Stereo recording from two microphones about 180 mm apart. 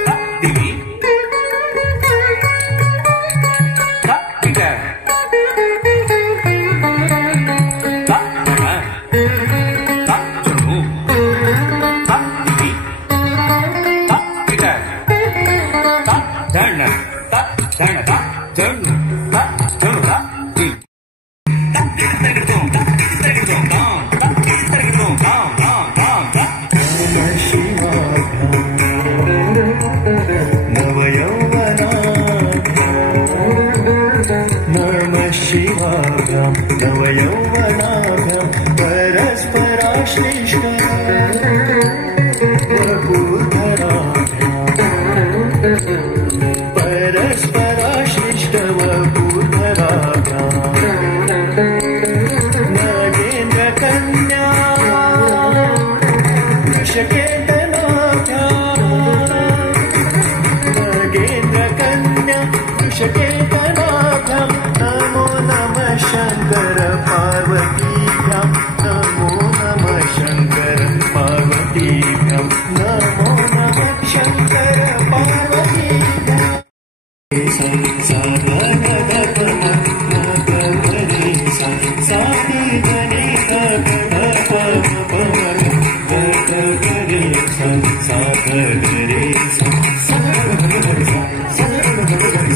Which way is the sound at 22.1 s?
60° right (ahead or behind).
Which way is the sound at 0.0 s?
35° right (ahead or behind).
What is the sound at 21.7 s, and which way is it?
Music, 40° right (ahead or behind).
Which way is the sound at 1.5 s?
35° right (ahead or behind).